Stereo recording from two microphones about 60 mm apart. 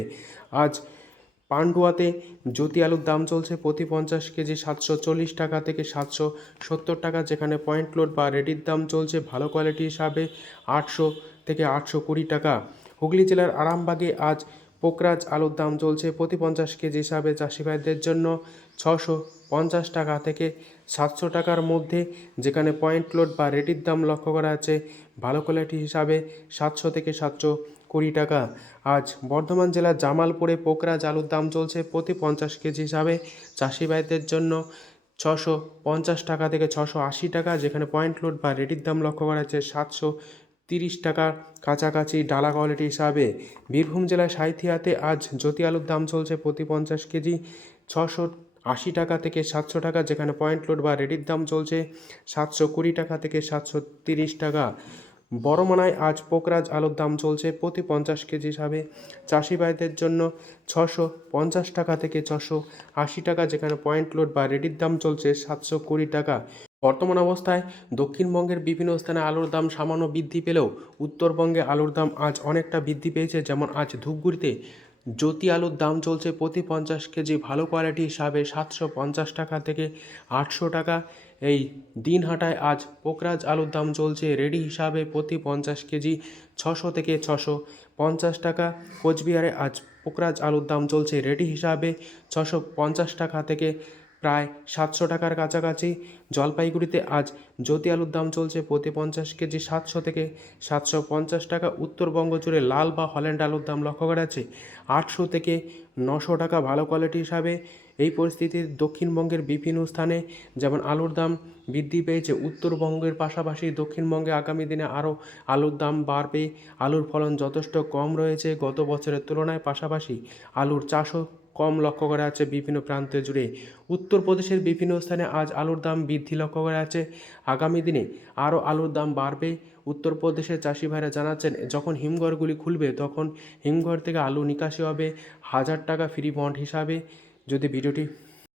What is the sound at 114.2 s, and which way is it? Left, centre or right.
Speech, left.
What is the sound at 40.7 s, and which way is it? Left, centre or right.
A man's voice, centre.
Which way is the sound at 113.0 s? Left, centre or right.
Left.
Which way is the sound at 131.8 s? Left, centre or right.
Centre.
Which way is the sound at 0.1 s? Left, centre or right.
Left.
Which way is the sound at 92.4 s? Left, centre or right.
Centre.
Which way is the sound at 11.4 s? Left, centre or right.
Left.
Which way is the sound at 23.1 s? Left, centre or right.
Left.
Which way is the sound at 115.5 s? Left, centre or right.
Left.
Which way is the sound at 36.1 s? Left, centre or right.
Left.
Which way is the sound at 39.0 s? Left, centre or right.
Left.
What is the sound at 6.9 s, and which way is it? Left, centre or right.
A man's voice, left.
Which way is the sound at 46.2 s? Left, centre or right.
Left.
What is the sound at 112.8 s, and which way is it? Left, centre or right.
Speech, centre.